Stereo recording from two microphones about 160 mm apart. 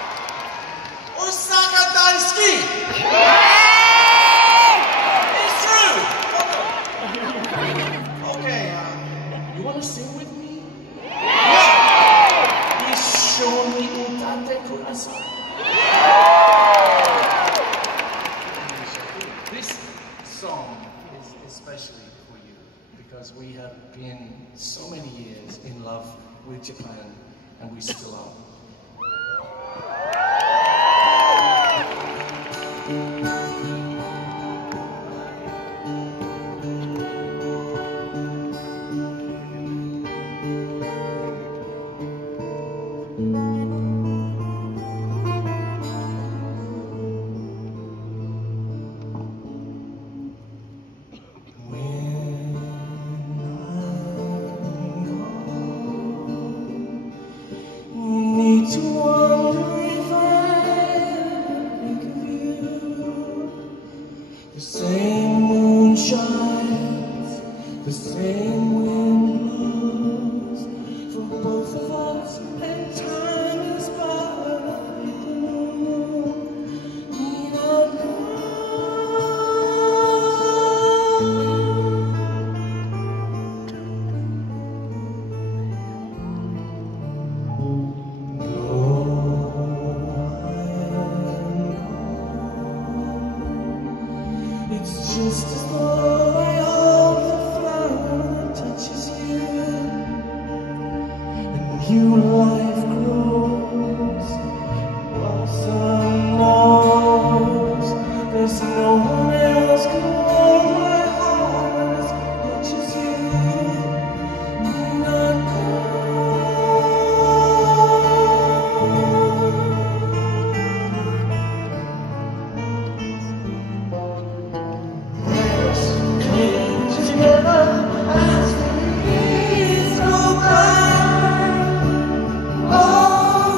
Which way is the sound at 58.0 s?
65° left (ahead or behind).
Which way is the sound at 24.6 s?
70° left (ahead or behind).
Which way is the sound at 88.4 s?
65° left (ahead or behind).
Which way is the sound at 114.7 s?
70° left (ahead or behind).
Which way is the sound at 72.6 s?
65° left (ahead or behind).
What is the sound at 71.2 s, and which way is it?
Music, 80° left.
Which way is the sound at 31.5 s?
55° left (ahead or behind).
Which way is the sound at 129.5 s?
30° left (ahead or behind).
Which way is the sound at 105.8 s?
60° left (ahead or behind).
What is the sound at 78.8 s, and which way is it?
Music, 30° left (ahead or behind).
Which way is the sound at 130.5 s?
45° left (ahead or behind).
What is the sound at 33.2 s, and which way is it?
Music, 70° left (ahead or behind).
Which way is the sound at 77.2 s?
70° left (ahead or behind).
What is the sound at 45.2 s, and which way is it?
Music, 70° left (ahead or behind).